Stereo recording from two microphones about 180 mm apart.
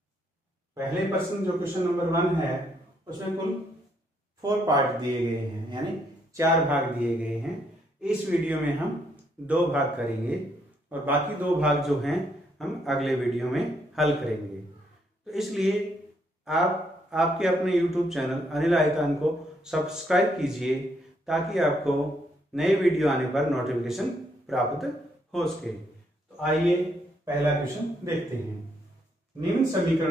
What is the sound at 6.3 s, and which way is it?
Speech, 15° right (ahead or behind).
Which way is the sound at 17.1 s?
5° right (ahead or behind).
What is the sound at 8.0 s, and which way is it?
Speech, 5° right (ahead or behind).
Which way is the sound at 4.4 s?
20° right (ahead or behind).